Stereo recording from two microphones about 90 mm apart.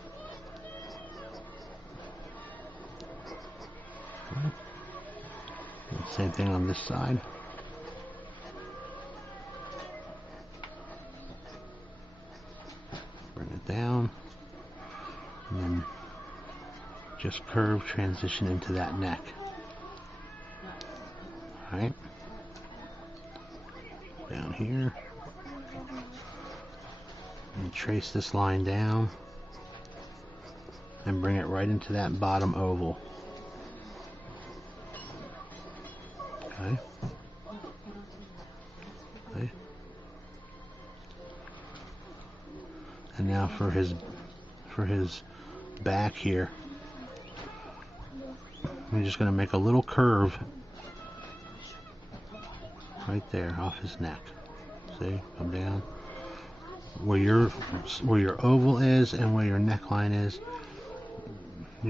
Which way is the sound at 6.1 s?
Centre (ahead or behind).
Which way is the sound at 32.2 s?
Centre (ahead or behind).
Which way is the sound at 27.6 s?
Centre (ahead or behind).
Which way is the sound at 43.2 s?
Centre (ahead or behind).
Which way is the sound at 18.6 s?
Centre (ahead or behind).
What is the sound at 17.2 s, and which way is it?
Speech, 15° left (ahead or behind).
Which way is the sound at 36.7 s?
Centre (ahead or behind).